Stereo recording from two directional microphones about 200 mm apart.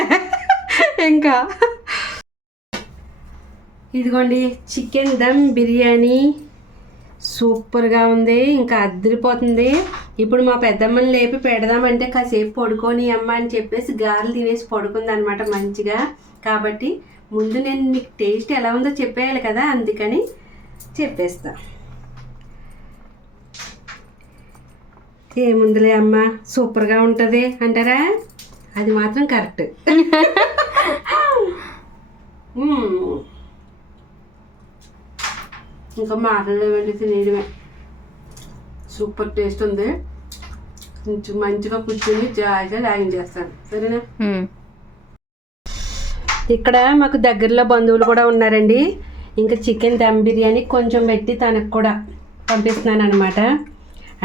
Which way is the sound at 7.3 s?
55° right (ahead or behind).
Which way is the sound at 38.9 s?
15° right (ahead or behind).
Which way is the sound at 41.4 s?
15° right (ahead or behind).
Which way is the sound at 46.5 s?
20° right (ahead or behind).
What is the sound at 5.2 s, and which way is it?
A woman's voice, 55° right (ahead or behind).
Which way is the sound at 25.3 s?
45° right (ahead or behind).